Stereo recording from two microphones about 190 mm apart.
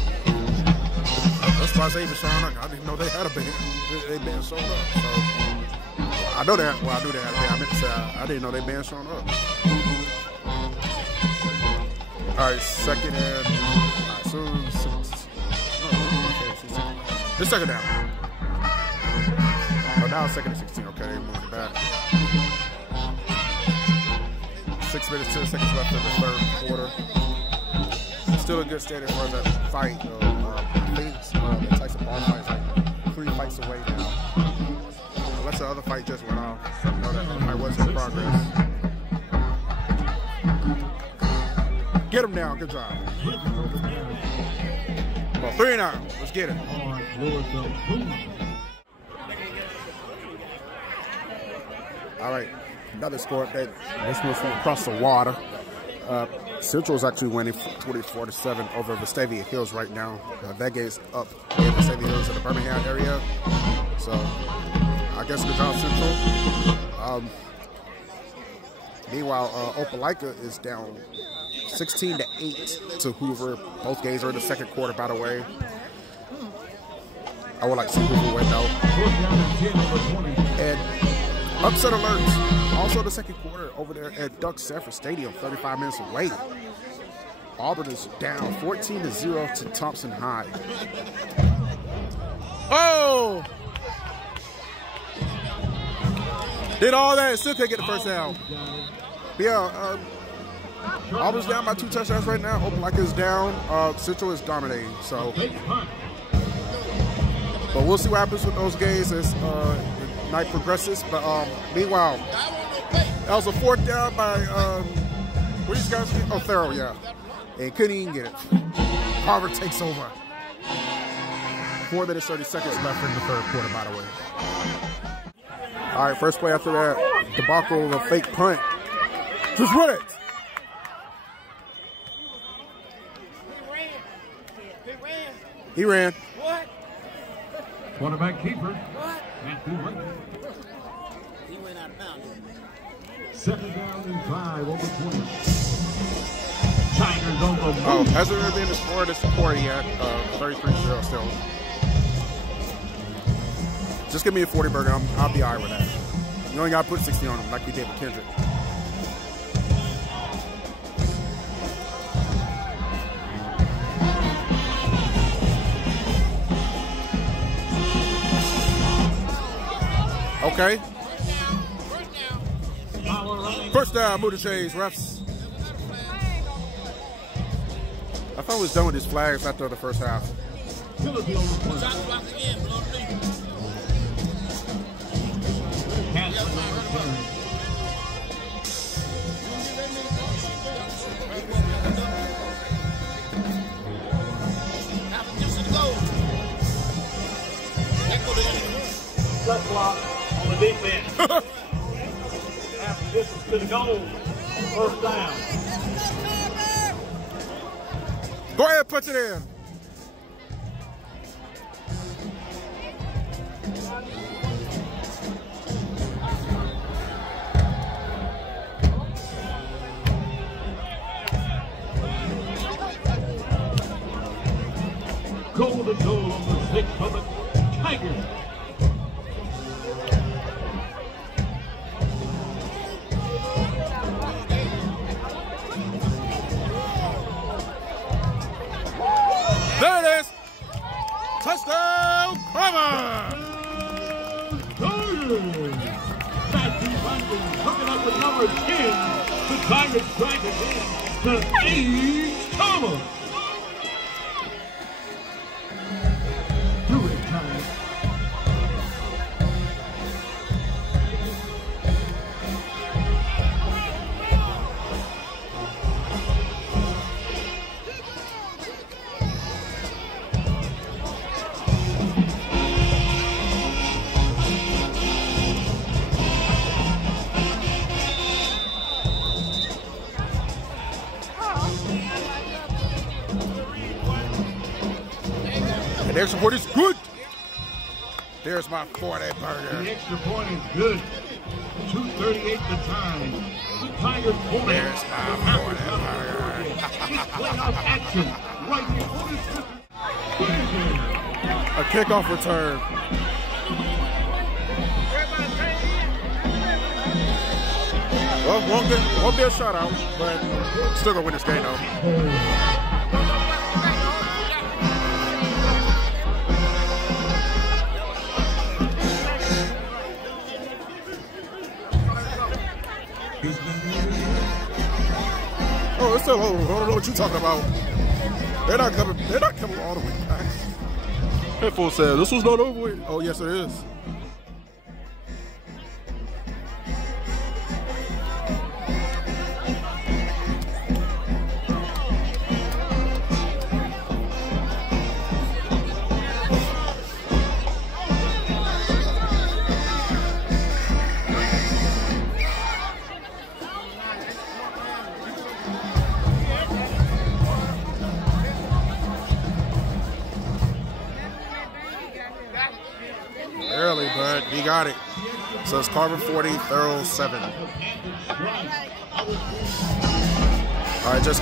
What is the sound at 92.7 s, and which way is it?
Speech, 5° left (ahead or behind).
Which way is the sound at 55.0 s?
30° left (ahead or behind).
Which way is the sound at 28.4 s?
10° left (ahead or behind).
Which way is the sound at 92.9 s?
10° left (ahead or behind).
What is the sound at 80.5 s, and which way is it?
Music, 25° left (ahead or behind).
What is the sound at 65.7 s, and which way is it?
Speech, 30° left (ahead or behind).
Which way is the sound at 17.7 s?
15° left (ahead or behind).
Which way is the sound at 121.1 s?
15° left (ahead or behind).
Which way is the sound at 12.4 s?
10° left (ahead or behind).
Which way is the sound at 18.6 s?
20° left (ahead or behind).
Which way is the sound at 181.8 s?
30° right (ahead or behind).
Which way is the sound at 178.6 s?
5° left (ahead or behind).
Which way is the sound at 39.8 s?
25° left (ahead or behind).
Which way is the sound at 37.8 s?
20° left (ahead or behind).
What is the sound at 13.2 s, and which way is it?
Music, 30° left (ahead or behind).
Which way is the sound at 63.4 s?
30° left (ahead or behind).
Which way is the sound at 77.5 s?
20° left (ahead or behind).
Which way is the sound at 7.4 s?
5° right (ahead or behind).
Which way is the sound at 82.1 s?
25° left (ahead or behind).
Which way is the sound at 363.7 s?
5° left (ahead or behind).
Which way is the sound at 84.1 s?
15° left (ahead or behind).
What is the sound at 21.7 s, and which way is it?
Music, 30° left (ahead or behind).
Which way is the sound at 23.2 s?
25° left (ahead or behind).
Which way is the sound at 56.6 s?
25° left (ahead or behind).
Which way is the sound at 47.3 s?
80° left.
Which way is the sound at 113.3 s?
15° left (ahead or behind).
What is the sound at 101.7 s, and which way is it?
Speech, 15° left (ahead or behind).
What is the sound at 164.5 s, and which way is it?
Music, 35° left (ahead or behind).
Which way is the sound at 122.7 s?
20° left (ahead or behind).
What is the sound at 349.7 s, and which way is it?
Music, 90° right.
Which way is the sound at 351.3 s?
85° right.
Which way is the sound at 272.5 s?
40° left (ahead or behind).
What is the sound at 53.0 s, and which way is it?
Speech, 20° left (ahead or behind).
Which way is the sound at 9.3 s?
25° left (ahead or behind).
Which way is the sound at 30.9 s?
25° left (ahead or behind).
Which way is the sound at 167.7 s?
35° left (ahead or behind).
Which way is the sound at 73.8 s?
20° left (ahead or behind).